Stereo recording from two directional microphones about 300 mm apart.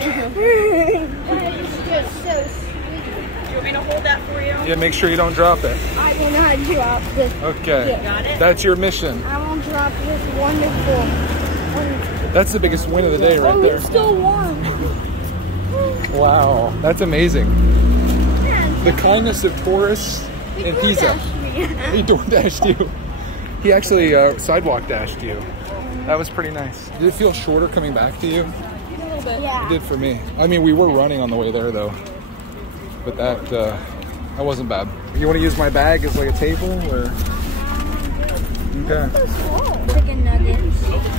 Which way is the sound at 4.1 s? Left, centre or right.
Right.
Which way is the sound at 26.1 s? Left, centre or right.
Centre.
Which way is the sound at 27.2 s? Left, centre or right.
Right.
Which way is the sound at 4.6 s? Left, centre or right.
Right.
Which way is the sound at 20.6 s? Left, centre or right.
Centre.